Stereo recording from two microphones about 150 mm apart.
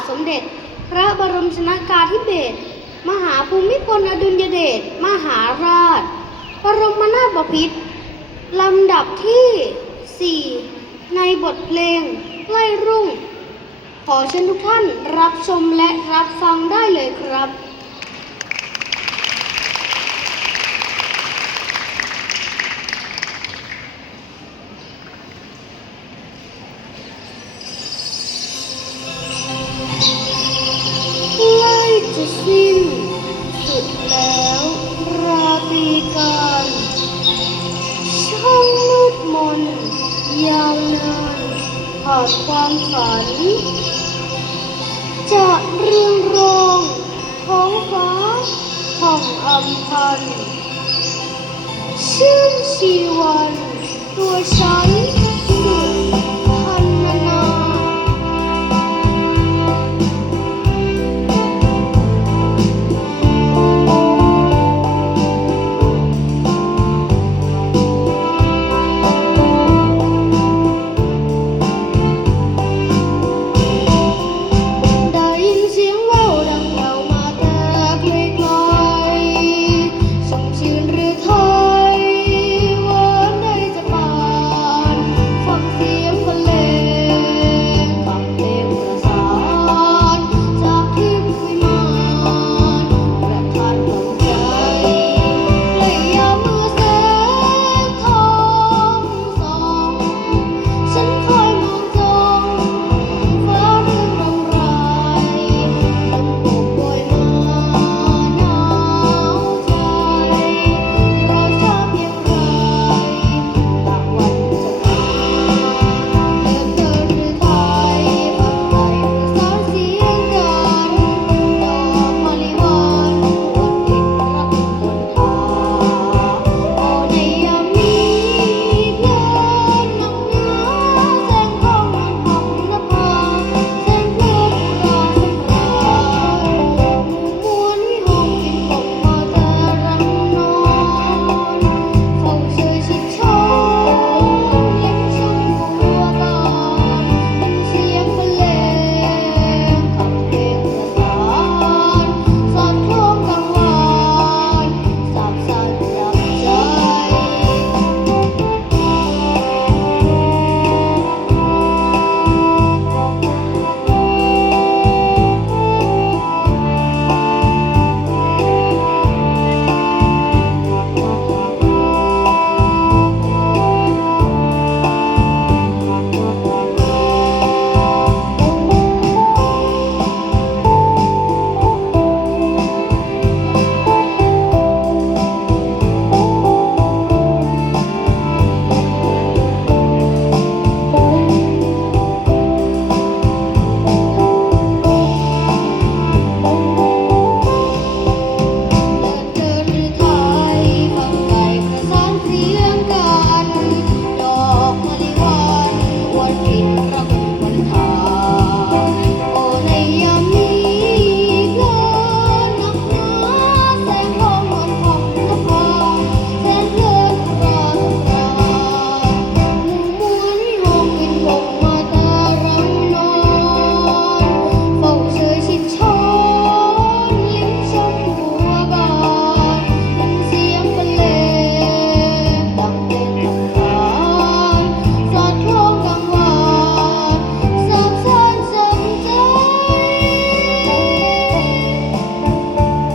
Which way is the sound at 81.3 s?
25° left (ahead or behind).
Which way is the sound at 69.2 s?
35° left (ahead or behind).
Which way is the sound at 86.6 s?
25° left (ahead or behind).